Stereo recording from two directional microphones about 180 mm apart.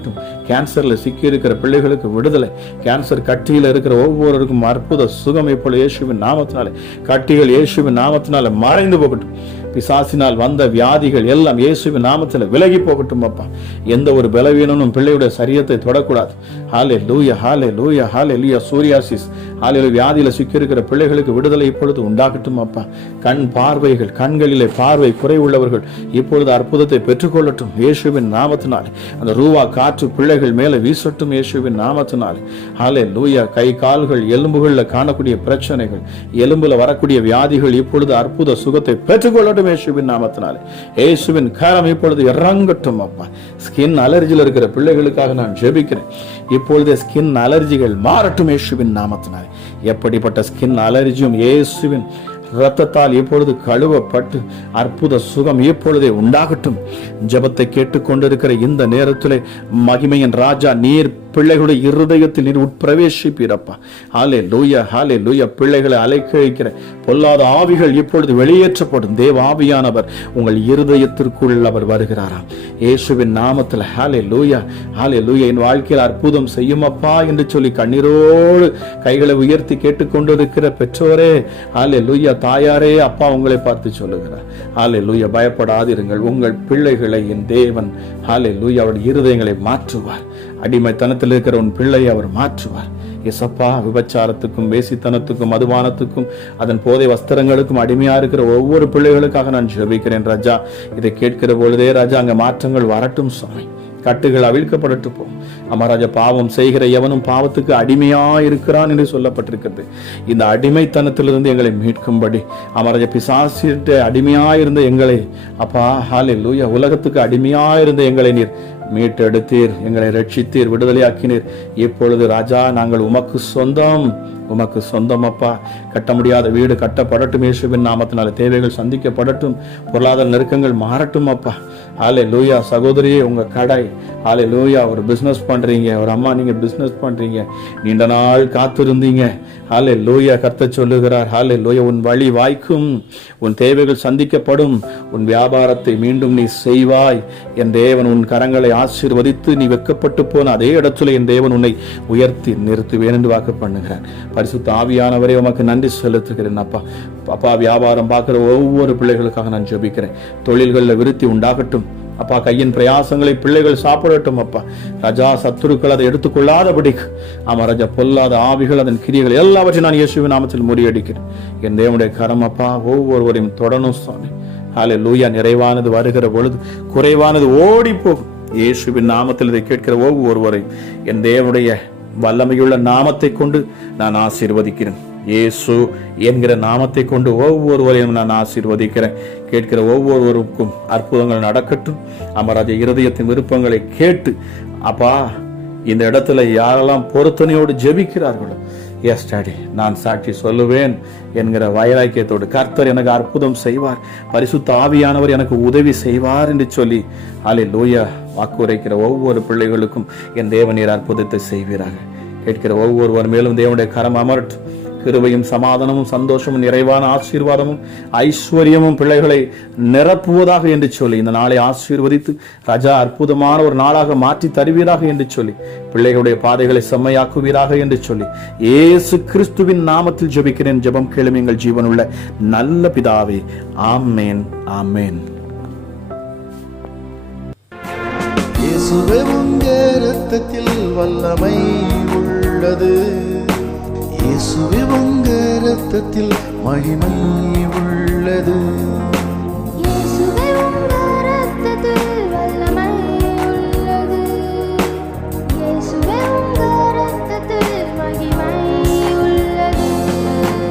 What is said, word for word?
கேன்சர்ல சிக்கி இருக்கிற பிள்ளைகளுக்கு விடுதலை, கேன்சர் கட்டியில் இருக்கிற ஒவ்வொருவருக்கும் அற்புத சுகம் இப்பொழுது இயேசுவின் நாமத்தினாலே, கட்டிகள் இயேசுவின் நாமத்தினால மறைந்து போகட்டும். பிசாசினால் வந்த வியாதிகள் எல்லாம் இயேசுவின் நாமத்தில் விலகி போகட்டும் அப்பா. எந்த ஒரு பலவீனமும் பிள்ளையுடைய சரீரத்தை தொடக்கூடாது. ஹல்லேலூயா, ஹல்லேலூயா, ஹல்லேலூயா. சூரியாசிஸ் ஹல்லேலூயா வியாதியில சிக்கி இருக்கிற பிள்ளைகளுக்கு விடுதலை இப்பொழுது உண்டாகட்டும் அப்பா. கண் பார்வைகள், கண்களிலே பார்வை குறைவுள்ளவர்கள் இப்பொழுது அற்புதத்தை பெற்றுக்கொள்ளட்டும் இயேசுவின் நாமத்தினாலே. அந்த ரூவா காற்று பிள்ளைகள் மேல வீசட்டும் இயேசுவின் நாமத்தினாலே. ஹல்லேலூயா. கை கால்கள் எலும்புகள்ல காணக்கூடிய பிரச்சனைகள், எலும்புல வரக்கூடிய வியாதிகள் இப்பொழுது அற்புத சுகத்தை பெற்றுக்கொள்ளட்டும் இயேசுவின் நாமத்தினாலே. இயேசுவின் கரம் இப்பொழுது இறங்கட்டும் அப்பா. ஸ்கின் அலர்ஜியில் இருக்கிற பிள்ளைகளுக்காக நான் ஜெபிக்கிறேன். இப்பொழுது ஸ்கின் அலர்ஜிகள் மாறட்டும் இயேசுவின் நாமத்தினாலே. எப்படிப்பட்ட ஸ்கின் அலர்ஜியும் இயேசுவின் இரத்தத்தால் இப்பொழுது கழுவப்பட்டு அற்புத சுகம் இப்பொழுதே உண்டாகட்டும். ஜெபத்தை கேட்டுக்கொண்டிருக்கிற இந்த நேரத்திலே மகிமையின் ராஜா நீர் பிள்ளைகளுடைய இருதயத்தில் நீர் உட்பிரவேசிப்பீரப்பா. ஹல்லேலூயா, ஹல்லேலூயா. பிள்ளைகளை அலைக்கழிக்கிற பொல்லாத ஆவிகள் இப்பொழுது வெளியேற்றப்படும். தேவ ஆவியானவர் உங்கள் இருதயத்திற்குள் அவர் வருகிறாராம் இயேசுவின் நாமத்தில். ஹல்லேலூயா, ஹல்லேலூயா. என் வாழ்க்கையில் அற்புதம் செய்யும் அப்பா என்று சொல்லி கண்ணீரோடு கைகளை உயர்த்தி கேட்டுக்கொண்டிருக்கிற பெற்றோரே, ஹல்லேலூயா, தாயாரே, அப்பா உங்களை பார்த்து சொல்லுகிறார். ஹல்லேலூயா. பயப்படாதிருங்கள், உங்கள் பிள்ளைகளை என் தேவன் ஹல்லேலூயா அவருடைய இருதயங்களை மாற்றுவார். அடிமைத்தனத்தில் இருக்கிற உன் பிள்ளையை அவர் மாற்றுவார். இயேசப்பா, விபச்சாரத்துக்கும் வேசித்தனத்துக்கும் மதுபானத்துக்கும் அதன் போதை வஸ்திரங்களுக்கும் அடிமையா இருக்கிற ஒவ்வொரு பிள்ளைகளுக்காக நான் ஜெபிக்கிறேன் ராஜா. இதை கேட்கிற பொழுதே ராஜா அங்க மாற்றங்கள் வரட்டும் சுவாமி. கட்டுகள் அவிழ்க்கப்படட்டு போம். அமராஜா, பாவம் செய்கிற எவனும் பாவத்துக்கு அடிமையா இருக்கிறான் என்று சொல்லப்பட்டிருக்கிறது. இந்த அடிமைத்தனத்திலிருந்து எங்களை மீட்கும்படி அமராஜா, பிசாசிட்ட அடிமையா இருந்த எங்களை அப்பா ஹல்லேலூயா உலகத்துக்கு அடிமையா இருந்த எங்களை நீர் மீட்டெடுத்தீர், எங்களை ரட்சித்தீர், விடுதலையாக்கினீர். இப்பொழுது ராஜா நாங்கள் உமக்கு சொந்தம், உமக்கு சொந்தம் அப்பா. கட்ட முடியாத வீடு கட்டப்படட்டும் இயேசுவின் நாமத்தினால. தேவைகள் சந்திக்கப்படட்டும், பொருளாதார நெருக்கங்கள் மாறட்டும் அப்பா. ஹல்லேலூயா. சகோதரியே, உங்க கடை ஹல்லேலூயா, ஒரு பிசினஸ் பண்றீங்க, ஒரு அம்மா நீங்க பிசினஸ் பண்றீங்க, நீண்ட நாள் காத்திருந்தீங்க. ஹல்லேலூயா. கர்த்தர் சொல்லுகிறார், ஹல்லேலூயா, உன் வழி வாய்க்கும், உன் தேவைகள் சந்திக்கப்படும், உன் வியாபாரத்தை மீண்டும் நீ செய்வாய். என் தேவன் உன் கரங்களை ஆசீர்வதித்து நீ வெட்கப்பட்டு போன அதே இடத்துல என் தேவன் உன்னை உயர்த்தி நிறுத்துவேன் என்று வாக்கு பண்ணுகிறார். பரிசுத்த ஆவியானவரே, உமக்கு நன்றி செலுத்துகிறேன் அப்பா. அப்பா, வியாபாரம் பார்க்கிற ஒவ்வொரு பிள்ளைகளுக்காக நான் ஜெபிக்கிறேன். தொழில்களில் விருத்தி உண்டாகட்டும் அப்பா. கையின் பிரயாசங்களை பிள்ளைகள் சாப்பிடட்டும் அப்பா. ராஜா, சத்துருக்கள் அதை எடுத்துக்கொள்ளாதபடி ஆமா ராஜா, பொல்லாத ஆவிகள் அதன் கிரியைகள் எல்லாவற்றையும் நான் இயேசுவின் நாமத்தில் முறியடிக்கிறேன். என் தேவனுடைய கரம் அப்பா ஒவ்வொருவரையும் தொடரும் சுவாமி. ஹல்லேலூயா. நிறைவானது வருகிற பொழுது குறைவானது ஓடி போகும். இயேசுவின் நாமத்தில் இதை கேட்கிற ஒவ்வொருவரையும் என் தேவனுடைய வல்லமையுள்ள நாமத்தை கொண்டு நான் ஆசீர்வதிக்கிறேன். இயேசு என்கிற நாமத்தை கொண்டு ஒவ்வொருவரையும் நான் ஆசீர்வதிக்கிறேன். கேட்கிற ஒவ்வொருவருக்கும் அற்புதங்கள் நடக்கட்டும். அமராஜ, இருதயத்தின் விருப்பங்களை கேட்டு அப்பா இந்த இடத்துல யாரெல்லாம் பொருத்தனையோடு ஜெபிக்கிறார்களோ, எஸ் டாடி நான் சாட்சி சொல்லுவேன் என்கிற வைராக்கியத்தோடு கர்த்தர் எனக்கு அற்புதம் செய்வார், பரிசுத்த ஆவியானவர் எனக்கு உதவி செய்வார் என்று சொல்லி ஹல்லேலூயா வாக்குரைக்கிற ஒவ்வொரு பிள்ளைகளுக்கும் என் தேவனீர் அற்புதத்தை செய்வீராக. கேட்கிற ஒவ்வொருவர் மேலும் தேவனுடைய கரம் அமரட்டும். கிருபையும் சமாதானமும் சந்தோஷமும் நிறைவான ஆசீர்வாதமும் ஐஸ்வர்யமும் பிள்ளைகளை நிரப்புவதாக என்று சொல்லி இந்த நாளை ஆசீர்வதித்து ராஜா அற்புதமான ஒரு நாளாக மாற்றி தருவீராக என்று சொல்லி பிள்ளைகளுடைய பாதைகளை செம்மையாக்குவீராக என்று சொல்லி இயேசு கிறிஸ்துவின் நாமத்தில் ஜெபிக்கிறேன். ஜெபம் கேளும் எங்கள் ஜீவனுள்ள நல்ல பிதாவே. ஆமேன், ஆமேன். இரத்தத்தில் வல்லமை உள்ளது, இயேசுவே உங்க இரத்தத்தில் மகிமை உள்ளது, இயேசுவே உங்க இரத்தத்தில் வல்லமை உள்ளது, இயேசுவே உங்க இரத்தத்தில் மகிமை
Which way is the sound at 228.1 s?
40° left (ahead or behind).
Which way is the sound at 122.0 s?
40° left (ahead or behind).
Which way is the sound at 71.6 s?
50° left (ahead or behind).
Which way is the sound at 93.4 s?
40° left (ahead or behind).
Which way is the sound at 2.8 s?
40° left (ahead or behind).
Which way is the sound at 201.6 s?
40° left (ahead or behind).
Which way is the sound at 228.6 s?
30° left (ahead or behind).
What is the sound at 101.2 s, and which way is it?
A man's voice, 35° left (ahead or behind).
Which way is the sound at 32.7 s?
40° left (ahead or behind).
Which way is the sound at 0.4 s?
40° left (ahead or behind).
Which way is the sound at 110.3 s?
45° left (ahead or behind).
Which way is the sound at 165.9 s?
40° left (ahead or behind).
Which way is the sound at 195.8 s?
35° left (ahead or behind).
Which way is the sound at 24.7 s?
45° left (ahead or behind).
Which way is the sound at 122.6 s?
50° left (ahead or behind).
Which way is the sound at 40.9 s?
35° left (ahead or behind).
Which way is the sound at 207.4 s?
30° left (ahead or behind).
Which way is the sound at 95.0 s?
35° left (ahead or behind).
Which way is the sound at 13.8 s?
35° left (ahead or behind).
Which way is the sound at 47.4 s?
35° left (ahead or behind).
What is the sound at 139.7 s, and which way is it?
A man's voice, 40° left (ahead or behind).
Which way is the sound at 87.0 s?
40° left (ahead or behind).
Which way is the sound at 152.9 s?
40° left (ahead or behind).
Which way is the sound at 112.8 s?
40° left (ahead or behind).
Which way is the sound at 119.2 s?
40° left (ahead or behind).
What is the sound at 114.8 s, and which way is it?
A man's voice, 35° left (ahead or behind).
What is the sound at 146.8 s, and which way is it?
A man's voice, 45° left (ahead or behind).